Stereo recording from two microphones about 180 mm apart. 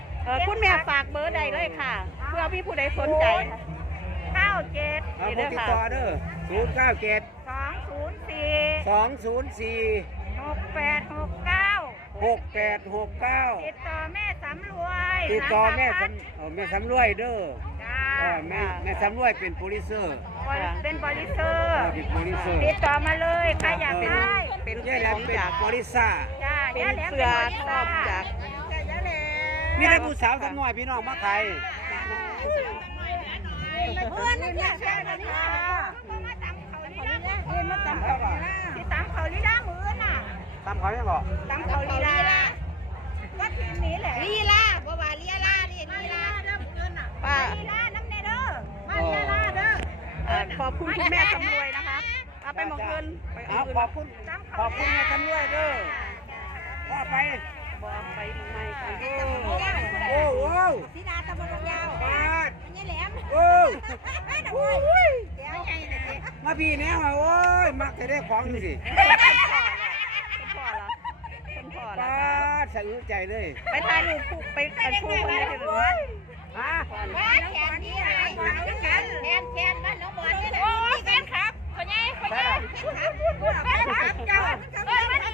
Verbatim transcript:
คุณแม่ฝากเบอร์ใดเลยค่ะเพื่อพี่ผู้ใดสนใจเก้าเจ็ดนี่เด้อค่ะศูนย์เก้าเจ็ดสองศูนย์สี่สองศูนย์สี่หกแปดหกเก้าหกแปดหกเก้าติดต่อแม่สำรวยติดต่อแม่สำแม่สำรวยเด้อแม่แม่สำรวยเป็นโปรดิวเซอร์เป็นโปรดิวเซอร์ติดต่อมาเลยใครอยากได้เป็นย่าแหลมเป็นบริษัทเป็นเสือชอบจากนี่ได้ผู้สาวสักหน่อยพี่น้องมาไทยเพื่อนนี่เนี่ยแค่นี้มาตำเขาลีลามาตำเขาลีลาที่ตำเขาลีลามือน่ะตำเขายังบอกตำเขาลีลาก็ทีมนี้แหละลีลาบ่ว่าลีลานี่ลีลาเด้อเงินน่ะป้าลีลาน้ำเนเด้อมาลีลาเด้อขอบคุณคุณแม่สำรวยนะคะเอาไปหมกเงินขอบคุณขอบคุณแม่สำรวยเด้อพ่อไปบอกไปใหม่กันโอ้โหสีดาตะบนยาวนี่แหลมโอ้ยมาพี่แน่มาโอ้ยมักจะได้ของนี่สิคุณพ่อละคุณพ่อละสะอื้นใจเลยไปถ่ายรูปไปกันคู่คนนี้เลยฮะแขนนี่ไงแขนแขนแขนบ้านน้องบอลนี่โอ้แขนครับคนนี้คนนี้แขนครับแขนครับเจ้า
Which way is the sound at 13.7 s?
Centre (ahead or behind).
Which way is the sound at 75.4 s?
Centre (ahead or behind).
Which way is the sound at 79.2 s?
35° right (ahead or behind).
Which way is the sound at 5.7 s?
75° right (ahead or behind).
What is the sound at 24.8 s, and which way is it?
Speech, 65° right (ahead or behind).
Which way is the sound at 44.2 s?
45° left (ahead or behind).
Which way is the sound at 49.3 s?
65° left (ahead or behind).